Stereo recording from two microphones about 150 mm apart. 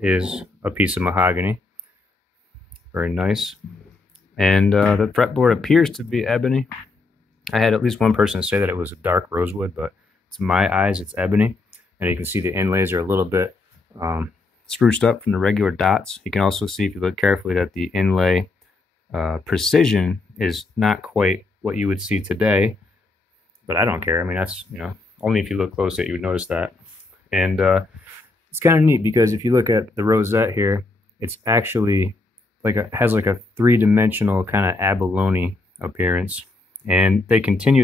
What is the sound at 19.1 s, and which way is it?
Speech, centre (ahead or behind).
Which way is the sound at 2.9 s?
10° right (ahead or behind).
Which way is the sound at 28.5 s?
15° right (ahead or behind).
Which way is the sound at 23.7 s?
20° right (ahead or behind).